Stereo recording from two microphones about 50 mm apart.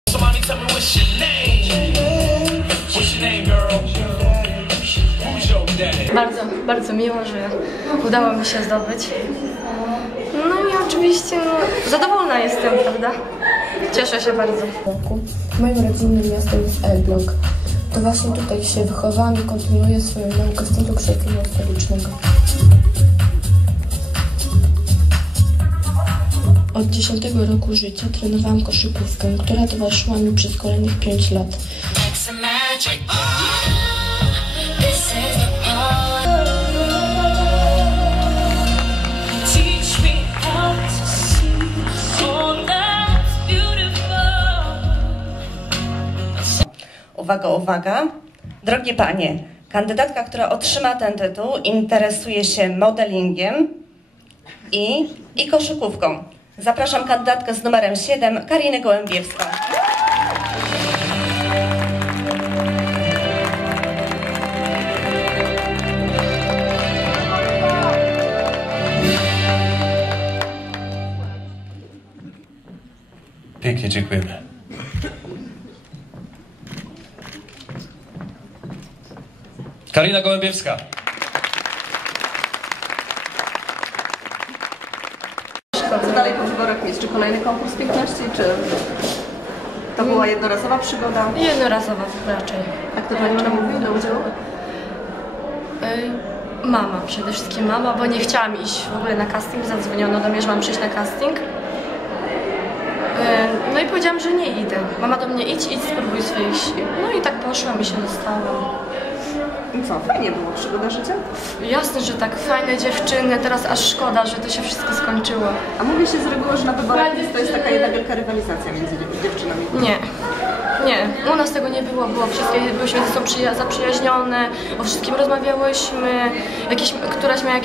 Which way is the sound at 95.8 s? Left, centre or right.
Centre.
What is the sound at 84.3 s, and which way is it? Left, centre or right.
Applause, left.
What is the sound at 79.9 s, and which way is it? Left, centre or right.
A man's voice, right.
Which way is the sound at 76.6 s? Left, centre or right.
Right.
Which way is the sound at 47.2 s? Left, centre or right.
Centre.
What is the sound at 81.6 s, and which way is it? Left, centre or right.
Applause, left.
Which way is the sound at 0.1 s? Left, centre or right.
Centre.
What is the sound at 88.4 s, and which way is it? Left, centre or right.
Speech, left.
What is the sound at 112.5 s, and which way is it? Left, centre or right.
A woman's voice, centre.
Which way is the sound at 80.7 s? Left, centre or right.
Left.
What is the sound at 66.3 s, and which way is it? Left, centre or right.
Music, centre.